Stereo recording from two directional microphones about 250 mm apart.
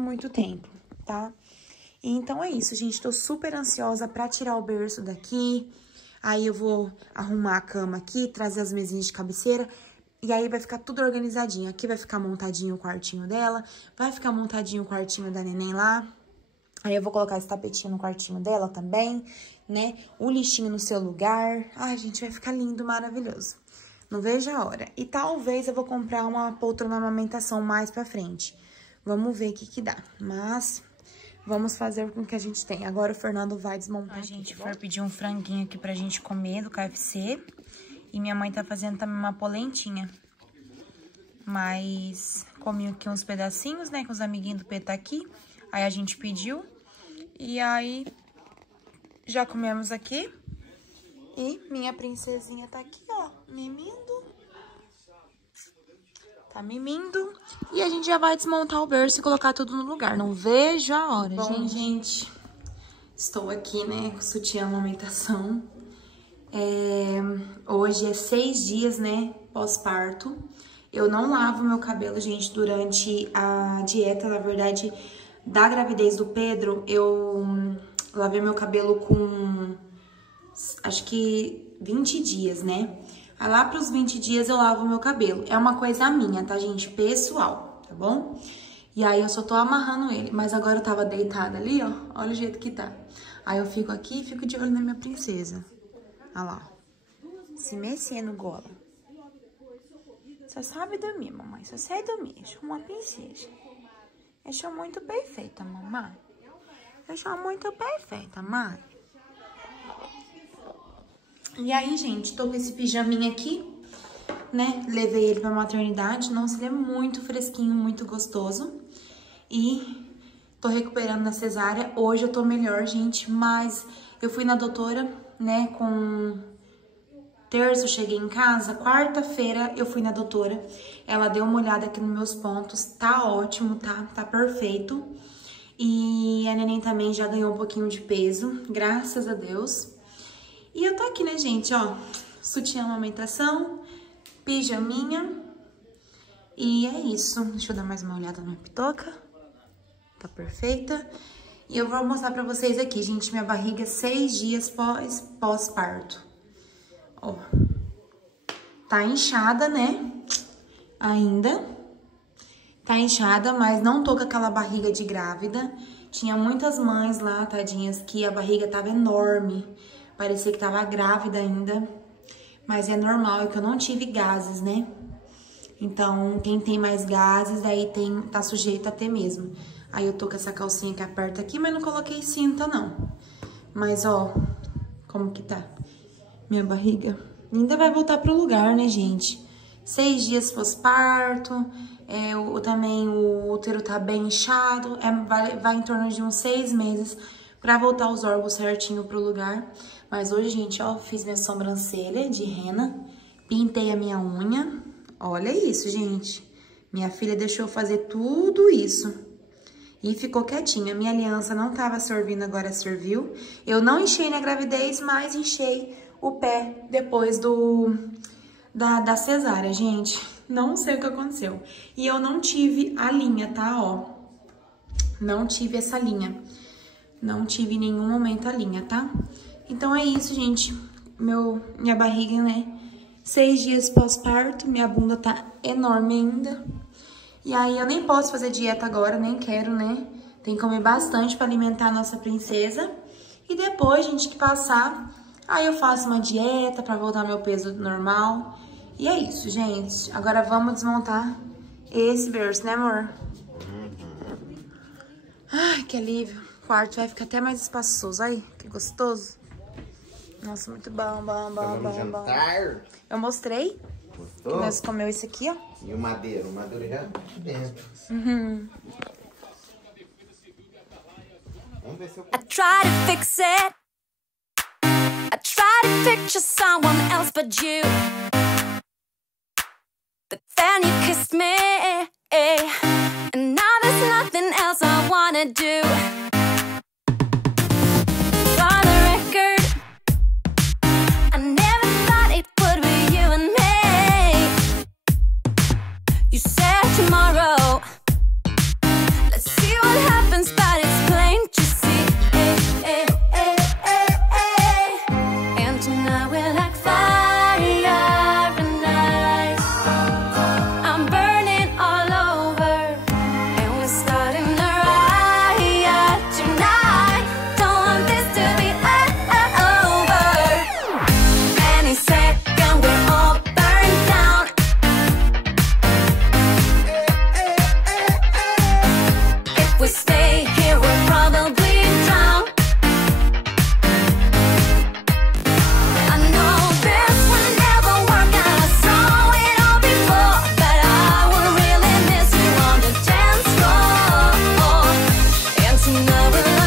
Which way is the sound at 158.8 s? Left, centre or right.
Centre.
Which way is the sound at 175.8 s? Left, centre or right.
Right.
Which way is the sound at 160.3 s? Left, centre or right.
Right.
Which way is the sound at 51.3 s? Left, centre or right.
Centre.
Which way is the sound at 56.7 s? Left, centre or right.
Centre.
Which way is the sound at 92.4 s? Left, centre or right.
Centre.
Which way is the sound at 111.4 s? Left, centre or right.
Centre.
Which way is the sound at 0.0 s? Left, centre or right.
Centre.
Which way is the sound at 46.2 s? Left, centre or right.
Centre.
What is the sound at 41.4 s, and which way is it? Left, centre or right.
A woman's voice, centre.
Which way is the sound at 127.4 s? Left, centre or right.
Right.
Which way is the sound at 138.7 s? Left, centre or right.
Right.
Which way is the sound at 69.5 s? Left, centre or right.
Right.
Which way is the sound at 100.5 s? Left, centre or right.
Centre.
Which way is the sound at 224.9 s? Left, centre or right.
Centre.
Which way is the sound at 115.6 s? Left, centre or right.
Right.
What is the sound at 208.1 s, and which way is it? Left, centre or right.
A woman's voice, centre.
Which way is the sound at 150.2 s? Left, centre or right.
Centre.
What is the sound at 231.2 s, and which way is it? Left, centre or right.
A woman's voice, centre.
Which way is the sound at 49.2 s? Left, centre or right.
Centre.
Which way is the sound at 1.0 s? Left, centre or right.
Centre.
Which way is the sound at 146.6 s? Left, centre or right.
Centre.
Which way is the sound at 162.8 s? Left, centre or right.
Right.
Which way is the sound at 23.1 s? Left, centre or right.
Centre.